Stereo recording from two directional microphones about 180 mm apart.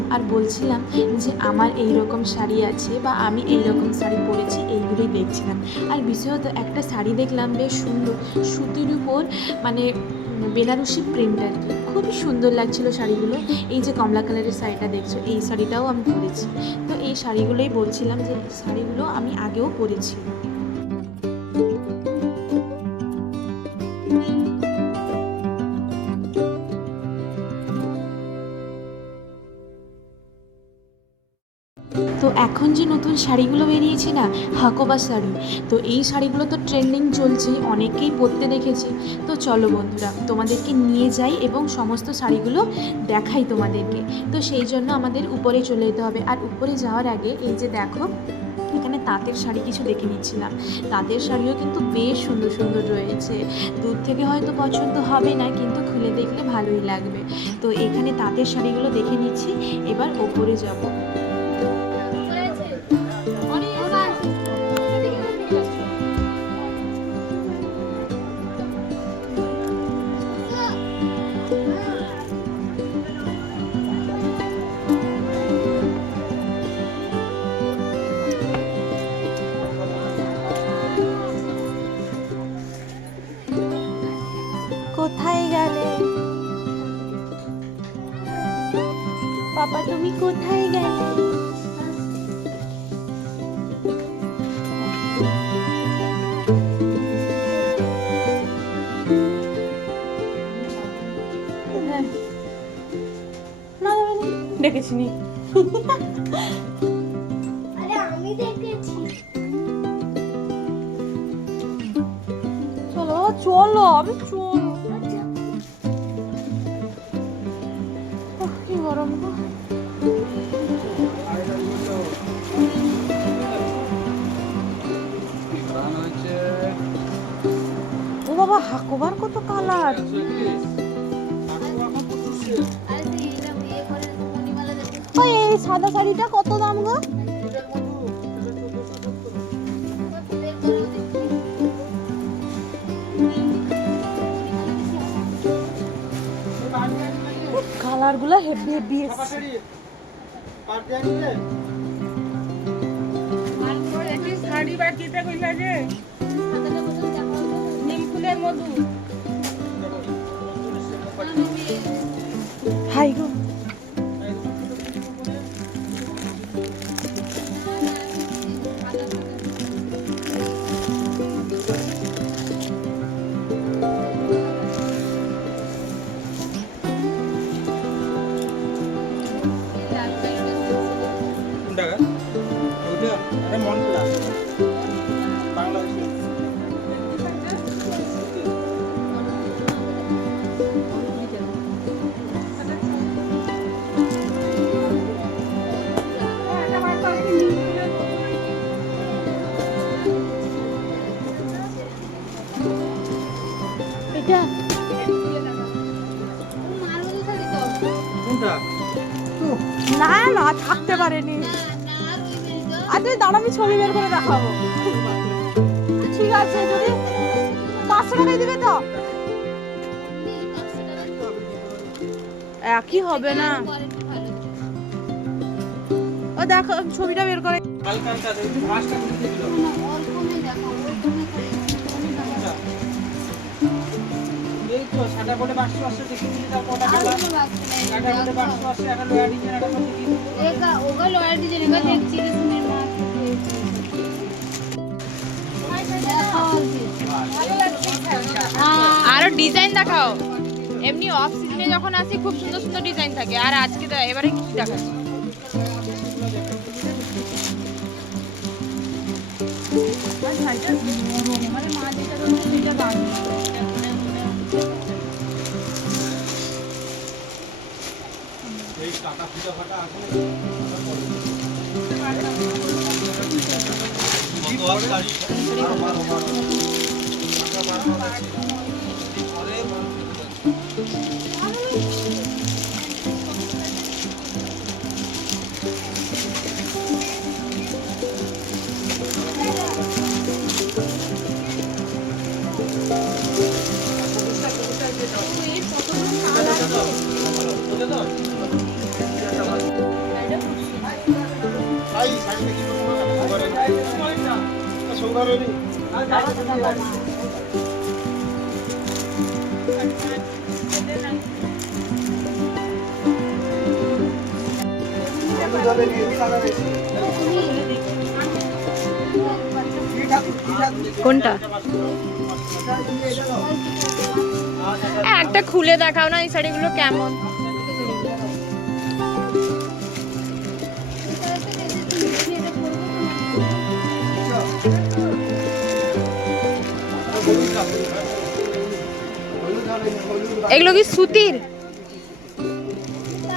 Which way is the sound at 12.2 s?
20° left (ahead or behind).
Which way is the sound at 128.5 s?
5° left (ahead or behind).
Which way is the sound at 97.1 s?
Centre (ahead or behind).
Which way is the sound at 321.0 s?
5° left (ahead or behind).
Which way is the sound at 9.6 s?
25° left (ahead or behind).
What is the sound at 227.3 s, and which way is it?
Speech, 10° left (ahead or behind).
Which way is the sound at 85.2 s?
Centre (ahead or behind).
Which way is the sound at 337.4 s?
80° right.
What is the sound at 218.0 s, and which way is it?
Speech, 5° right (ahead or behind).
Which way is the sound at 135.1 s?
20° right (ahead or behind).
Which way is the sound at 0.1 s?
25° left (ahead or behind).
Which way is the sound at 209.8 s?
5° right (ahead or behind).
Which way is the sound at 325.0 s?
10° right (ahead or behind).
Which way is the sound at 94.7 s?
Centre (ahead or behind).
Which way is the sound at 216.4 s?
Centre (ahead or behind).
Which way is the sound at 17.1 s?
30° left (ahead or behind).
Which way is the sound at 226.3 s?
10° right (ahead or behind).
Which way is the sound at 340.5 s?
Centre (ahead or behind).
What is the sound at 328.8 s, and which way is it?
Music, centre (ahead or behind).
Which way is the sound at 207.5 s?
Centre (ahead or behind).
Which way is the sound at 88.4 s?
Centre (ahead or behind).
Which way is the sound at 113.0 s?
20° right (ahead or behind).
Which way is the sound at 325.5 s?
5° left (ahead or behind).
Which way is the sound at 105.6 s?
10° right (ahead or behind).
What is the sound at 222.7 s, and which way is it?
Speech, centre (ahead or behind).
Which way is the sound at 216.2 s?
20° right (ahead or behind).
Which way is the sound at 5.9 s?
25° left (ahead or behind).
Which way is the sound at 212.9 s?
5° left (ahead or behind).